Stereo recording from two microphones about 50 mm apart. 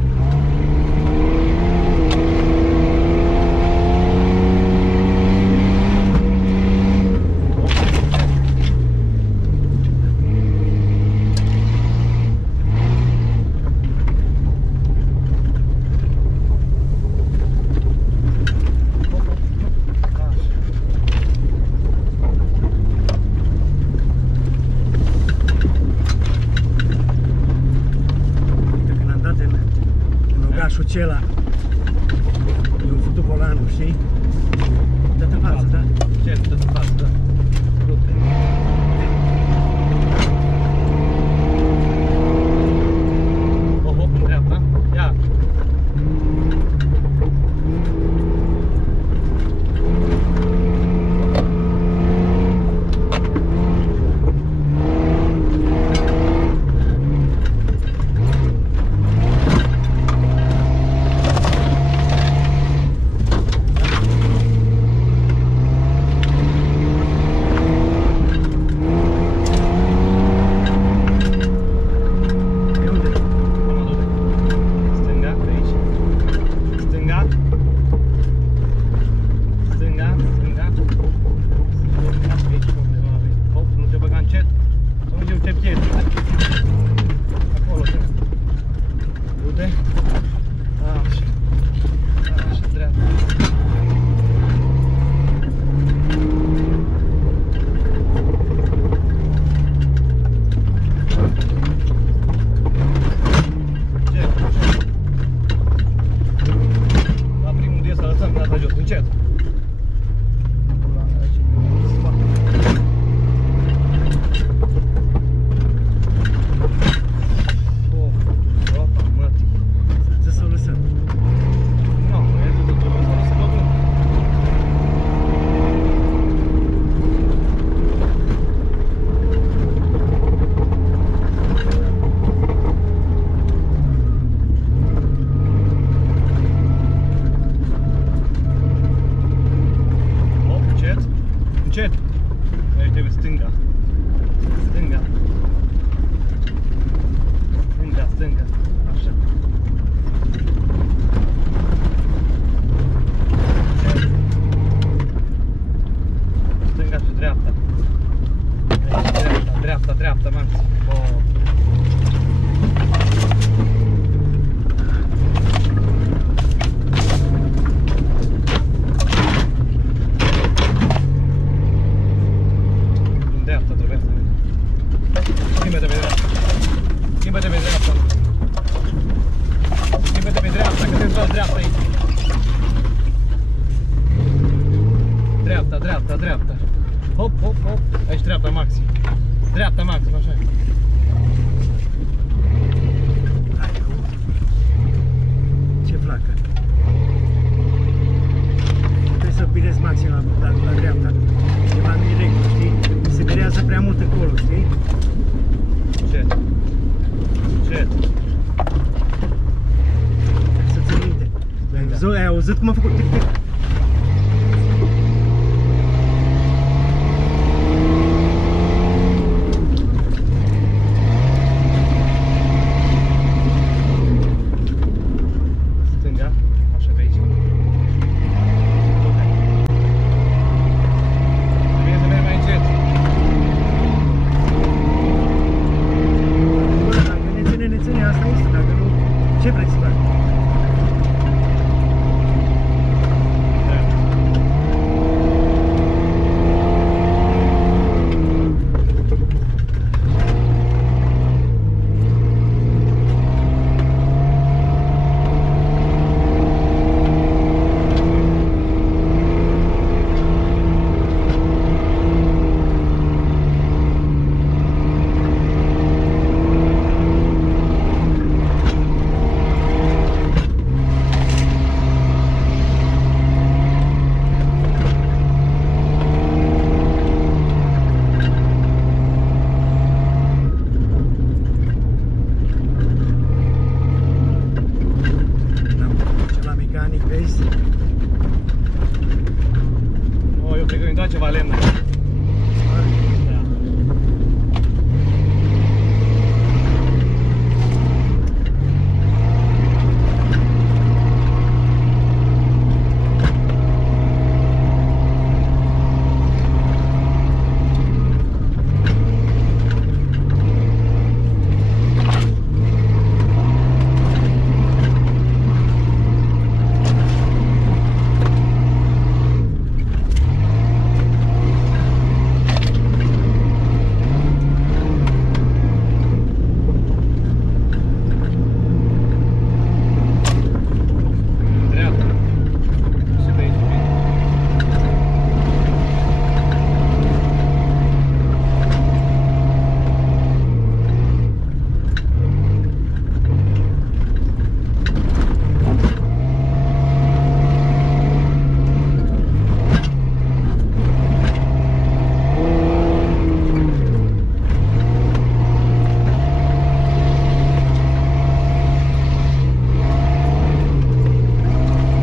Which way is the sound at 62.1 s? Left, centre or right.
Right.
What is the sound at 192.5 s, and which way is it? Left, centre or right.
Vehicle, centre.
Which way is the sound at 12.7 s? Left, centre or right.
Centre.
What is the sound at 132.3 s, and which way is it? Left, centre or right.
Vehicle, centre.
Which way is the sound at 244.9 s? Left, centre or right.
Right.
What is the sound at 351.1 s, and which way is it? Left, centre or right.
Vehicle, right.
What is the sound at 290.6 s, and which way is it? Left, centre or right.
Vehicle, centre.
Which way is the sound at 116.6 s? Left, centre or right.
Centre.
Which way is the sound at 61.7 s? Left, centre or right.
Centre.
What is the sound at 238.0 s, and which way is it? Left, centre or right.
Vehicle, centre.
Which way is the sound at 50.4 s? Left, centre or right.
Centre.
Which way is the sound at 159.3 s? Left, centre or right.
Centre.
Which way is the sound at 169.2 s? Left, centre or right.
Centre.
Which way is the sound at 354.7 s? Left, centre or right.
Centre.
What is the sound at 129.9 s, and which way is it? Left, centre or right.
Vehicle, right.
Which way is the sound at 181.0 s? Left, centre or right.
Centre.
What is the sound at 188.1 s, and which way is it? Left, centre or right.
Vehicle, centre.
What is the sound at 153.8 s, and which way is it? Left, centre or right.
Mechanisms, centre.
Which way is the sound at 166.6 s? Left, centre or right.
Centre.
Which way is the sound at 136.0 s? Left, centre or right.
Centre.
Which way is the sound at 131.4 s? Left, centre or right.
Centre.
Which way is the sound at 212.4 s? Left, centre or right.
Centre.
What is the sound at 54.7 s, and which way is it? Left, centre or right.
Vehicle, right.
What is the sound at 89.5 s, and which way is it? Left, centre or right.
Vehicle, centre.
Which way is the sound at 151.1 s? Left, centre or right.
Centre.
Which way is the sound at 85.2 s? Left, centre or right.
Centre.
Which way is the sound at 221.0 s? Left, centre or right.
Right.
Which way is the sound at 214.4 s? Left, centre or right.
Right.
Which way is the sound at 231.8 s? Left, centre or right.
Right.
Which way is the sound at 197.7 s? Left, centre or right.
Centre.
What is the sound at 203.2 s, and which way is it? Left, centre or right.
Vehicle, right.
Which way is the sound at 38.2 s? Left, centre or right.
Right.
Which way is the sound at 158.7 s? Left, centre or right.
Right.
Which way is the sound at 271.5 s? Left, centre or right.
Centre.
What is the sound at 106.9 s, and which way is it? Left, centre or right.
Vehicle, centre.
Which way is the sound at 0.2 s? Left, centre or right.
Right.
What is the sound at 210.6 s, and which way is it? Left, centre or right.
Mechanisms, centre.